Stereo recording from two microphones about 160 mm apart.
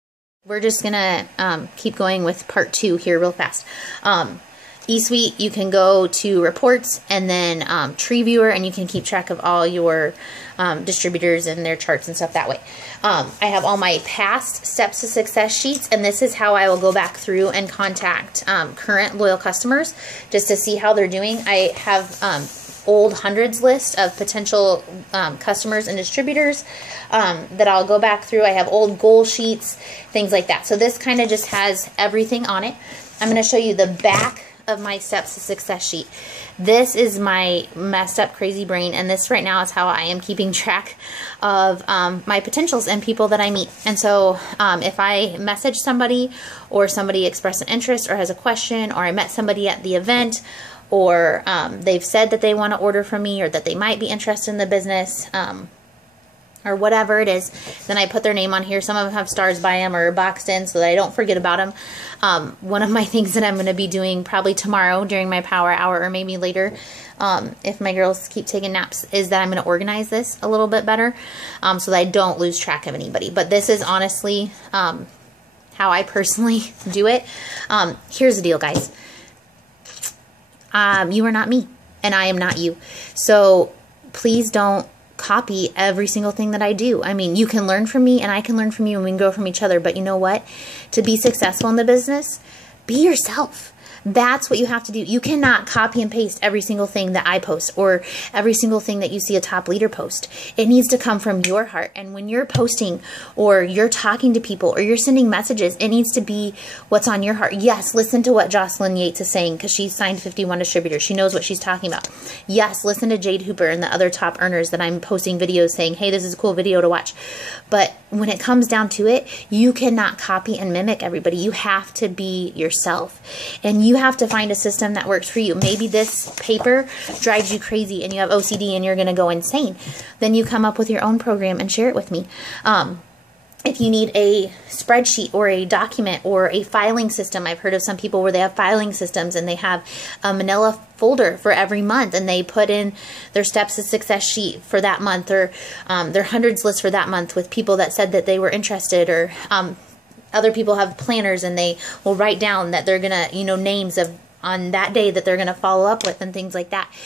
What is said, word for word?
We're just gonna um, keep going with part two here real fast. Um, eSuite, you can go to reports and then um, tree viewer, and you can keep track of all your um, distributors and their charts and stuff that way. Um, I have all my past steps to success sheets, and this is how I will go back through and contact um, current loyal customers just to see how they're doing. I have um, old hundreds list of potential um, customers and distributors um, that I'll go back through. I have old goal sheets, things like that. So this kind of just has everything on it. I'm going to show you the back of my steps to success sheet. This is my messed up crazy brain, and this right now is how I am keeping track of um, my potentials and people that I meet. And so um, if I message somebody, or somebody expressed an interest or has a question, or I met somebody at the event, or um, they've said that they want to order from me, or that they might be interested in the business, um, or whatever it is, then I put their name on here. Some of them have stars by them or boxed in so that I don't forget about them. Um, one of my things that I'm going to be doing probably tomorrow during my power hour, or maybe later, um, if my girls keep taking naps, is that I'm going to organize this a little bit better um, so that I don't lose track of anybody. But this is honestly um, how I personally do it. Um, here's the deal, guys. Um, you are not me, and I am not you. So please don't copy every single thing that I do. I mean, you can learn from me, and I can learn from you, and we can grow from each other. But you know what? To be successful in the business, be yourself. That's what you have to do. You cannot copy and paste every single thing that I post, or every single thing that you see a top leader post. It needs to come from your heart. And when you're posting, or you're talking to people, or you're sending messages, it needs to be what's on your heart. Yes, listen to what Jocelyn Yates is saying, because she's signed fifty-one distributors. She knows what she's talking about. Yes, listen to Jade Hooper and the other top earners that I'm posting videos saying, hey, this is a cool video to watch. But when it comes down to it, you cannot copy and mimic everybody. You have to be yourself. And you You have to find a system that works for you. Maybe this paper drives you crazy and you have O C D and you're going to go insane. Then you come up with your own program and share it with me. Um, if you need a spreadsheet or a document or a filing system, I've heard of some people where they have filing systems and they have a manila folder for every month, and they put in their steps to success sheet for that month, or um, their hundreds list for that month with people that said that they were interested, or um, other people have planners and they will write down that they're going to, you know, names of on that day that they're going to follow up with and things like that.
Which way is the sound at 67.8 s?
Centre (ahead or behind).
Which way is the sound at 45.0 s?
5° right (ahead or behind).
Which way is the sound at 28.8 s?
25° right (ahead or behind).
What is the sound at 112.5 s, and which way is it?
A woman's voice, 5° left (ahead or behind).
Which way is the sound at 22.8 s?
Centre (ahead or behind).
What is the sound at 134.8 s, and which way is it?
Speech, 5° left (ahead or behind).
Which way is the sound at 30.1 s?
Centre (ahead or behind).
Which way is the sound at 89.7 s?
Centre (ahead or behind).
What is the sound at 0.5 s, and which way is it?
A woman's voice, centre (ahead or behind).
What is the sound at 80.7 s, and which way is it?
A woman's voice, centre (ahead or behind).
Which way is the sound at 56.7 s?
5° right (ahead or behind).